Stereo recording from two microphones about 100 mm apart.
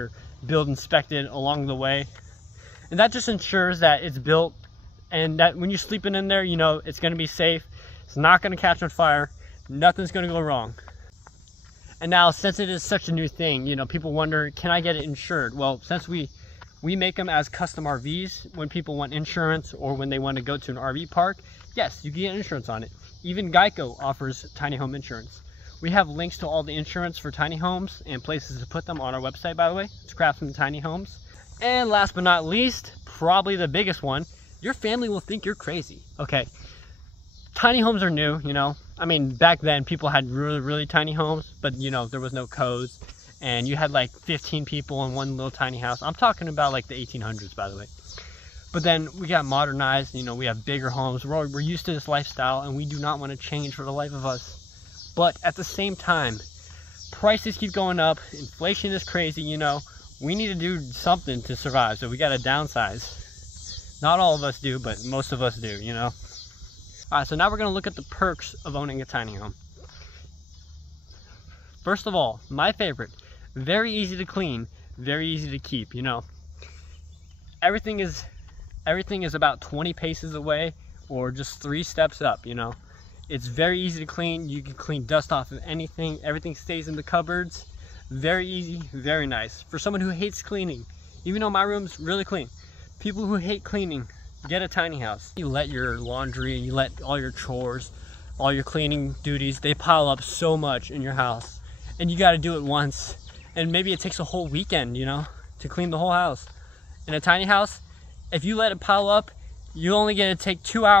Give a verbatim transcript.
build inspected along the way. And that just ensures that it's built and that when you're sleeping in there, you know it's going to be safe. It's not going to catch on fire. Nothing's going to go wrong. And now, since it is such a new thing, you know, people wonder, can I get it insured? Well, since we we make them as custom R Vs, when people want insurance or when they want to go to an R V park, yes, you can get insurance on it. Even Geico offers tiny home insurance. We have links to all the insurance for tiny homes and places to put them on our website, by the way. It's Craftsman Tiny Homes. And last but not least, probably the biggest one, your family will think you're crazy. Okay, tiny homes are new, you know. I mean, back then people had really, really tiny homes, but you know, there was no codes and you had like fifteen people in one little tiny house. I'm talking about like the eighteen hundreds, by the way. But then we got modernized, you know, we have bigger homes. We're, we're used to this lifestyle and we do not want to change for the life of us. But at the same time, prices keep going up. Inflation is crazy, you know. We need to do something to survive. So we got to downsize. Not all of us do, but most of us do, you know. Alright, so now we're going to look at the perks of owning a tiny home. First of all, my favorite, very easy to clean, very easy to keep, you know. Everything is everything is about twenty paces away or just three steps up, you know. It's very easy to clean. You can clean dust off of anything. Everything stays in the cupboards. Very easy, very nice. For someone who hates cleaning, even though my room's really clean, people who hate cleaning, get a tiny house. You let your laundry and you let all your chores, all your cleaning duties, they pile up so much in your house. And you got to do it once. And maybe it takes a whole weekend, you know, to clean the whole house. In a tiny house, if you let it pile up, you only get to take two hours.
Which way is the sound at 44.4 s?
20° left (ahead or behind).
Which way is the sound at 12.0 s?
20° left (ahead or behind).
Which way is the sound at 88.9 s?
15° left (ahead or behind).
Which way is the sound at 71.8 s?
15° left (ahead or behind).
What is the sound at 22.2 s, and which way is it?
Speech, 20° left (ahead or behind).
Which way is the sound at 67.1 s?
20° left (ahead or behind).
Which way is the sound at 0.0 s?
30° left (ahead or behind).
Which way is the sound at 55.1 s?
35° left (ahead or behind).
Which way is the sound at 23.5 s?
15° left (ahead or behind).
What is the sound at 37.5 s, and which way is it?
Speech, 25° left (ahead or behind).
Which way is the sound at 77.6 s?
15° left (ahead or behind).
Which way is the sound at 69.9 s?
35° left (ahead or behind).